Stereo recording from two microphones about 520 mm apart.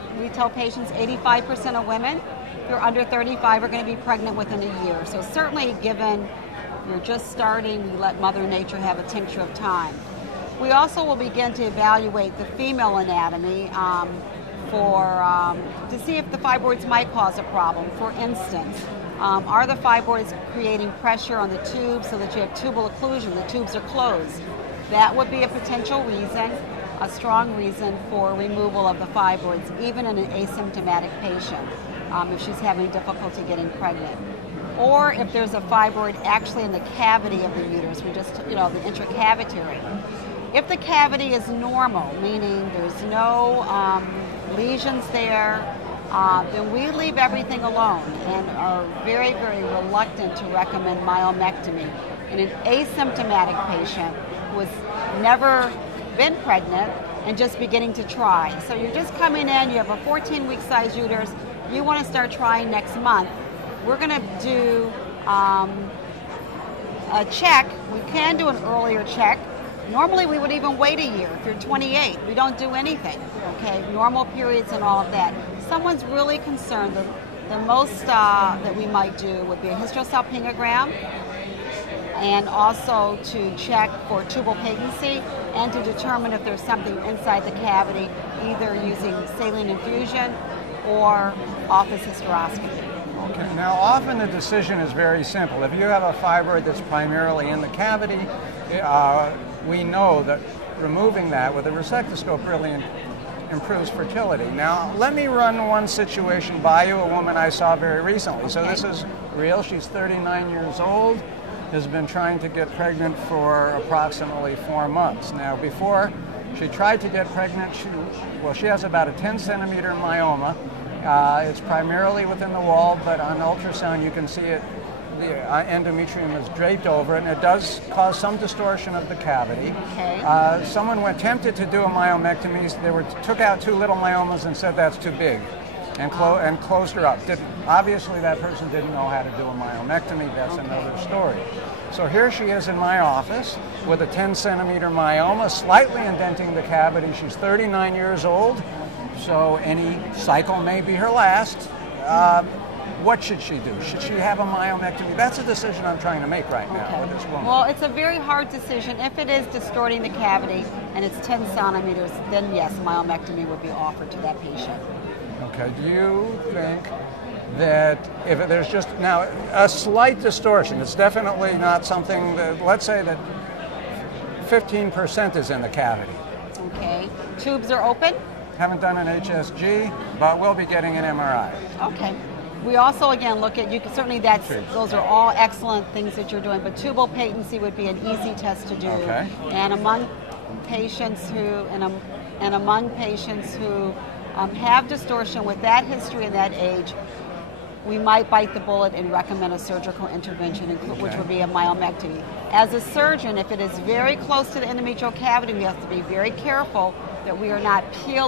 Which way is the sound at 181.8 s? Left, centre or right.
Left.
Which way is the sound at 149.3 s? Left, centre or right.
Right.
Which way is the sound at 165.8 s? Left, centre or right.
Right.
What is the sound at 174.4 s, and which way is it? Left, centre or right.
Speech, right.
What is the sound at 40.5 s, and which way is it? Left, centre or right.
Speech, left.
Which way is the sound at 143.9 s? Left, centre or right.
Right.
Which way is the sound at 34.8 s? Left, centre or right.
Left.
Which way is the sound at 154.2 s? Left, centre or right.
Right.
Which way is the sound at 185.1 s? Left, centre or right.
Left.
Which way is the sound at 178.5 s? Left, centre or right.
Right.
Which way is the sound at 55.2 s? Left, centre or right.
Left.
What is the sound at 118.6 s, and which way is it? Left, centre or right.
Speech, right.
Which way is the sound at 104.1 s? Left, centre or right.
Right.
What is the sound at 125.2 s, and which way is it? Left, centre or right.
Speech, right.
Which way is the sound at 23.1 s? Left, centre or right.
Left.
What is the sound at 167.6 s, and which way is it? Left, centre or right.
Speech, right.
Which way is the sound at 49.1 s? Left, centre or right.
Left.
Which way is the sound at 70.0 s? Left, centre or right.
Left.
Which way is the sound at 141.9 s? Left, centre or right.
Right.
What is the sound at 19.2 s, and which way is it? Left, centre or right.
A woman's voice, left.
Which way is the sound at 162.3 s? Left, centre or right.
Left.